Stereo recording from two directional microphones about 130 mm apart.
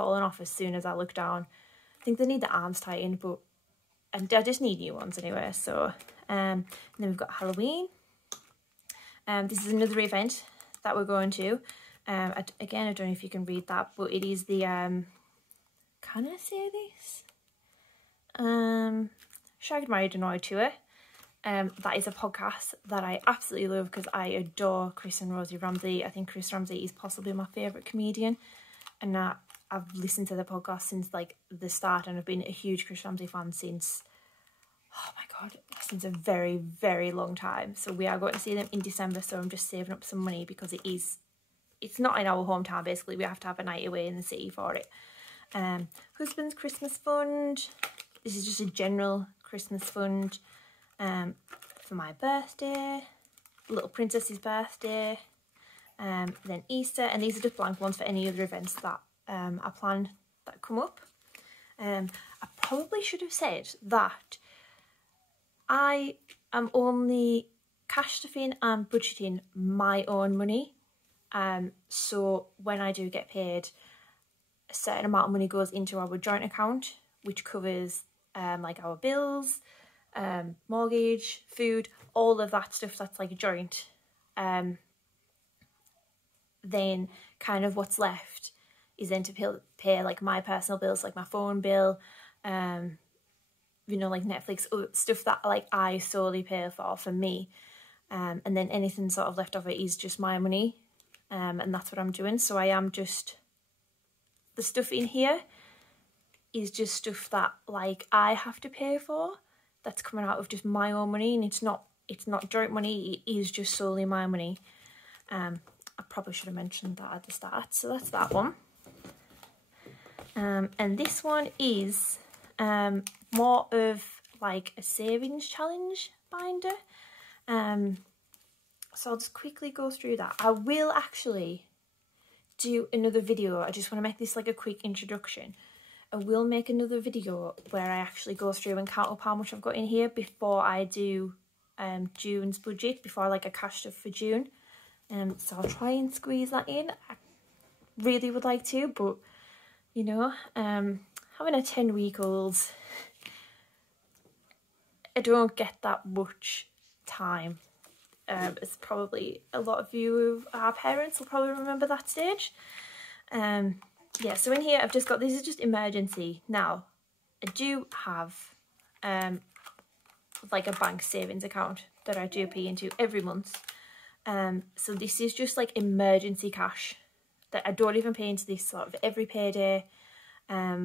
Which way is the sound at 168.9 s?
5° left (ahead or behind).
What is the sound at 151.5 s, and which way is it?
Speech, 20° left (ahead or behind).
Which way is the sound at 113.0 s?
15° left (ahead or behind).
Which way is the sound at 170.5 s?
5° left (ahead or behind).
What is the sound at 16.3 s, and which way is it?
Speech, 40° left (ahead or behind).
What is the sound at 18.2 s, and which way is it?
Speech, 25° left (ahead or behind).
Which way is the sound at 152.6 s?
20° left (ahead or behind).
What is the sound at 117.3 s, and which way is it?
Speech, 25° left (ahead or behind).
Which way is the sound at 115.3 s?
15° left (ahead or behind).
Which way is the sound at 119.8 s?
10° left (ahead or behind).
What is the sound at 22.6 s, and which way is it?
Speech, 15° left (ahead or behind).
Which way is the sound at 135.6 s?
30° left (ahead or behind).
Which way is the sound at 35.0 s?
40° left (ahead or behind).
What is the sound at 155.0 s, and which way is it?
Speech, centre (ahead or behind).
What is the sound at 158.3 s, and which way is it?
Speech, 15° left (ahead or behind).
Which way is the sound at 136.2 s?
40° left (ahead or behind).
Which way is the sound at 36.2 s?
20° left (ahead or behind).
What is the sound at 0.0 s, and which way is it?
Speech, 15° left (ahead or behind).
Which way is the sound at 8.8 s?
15° left (ahead or behind).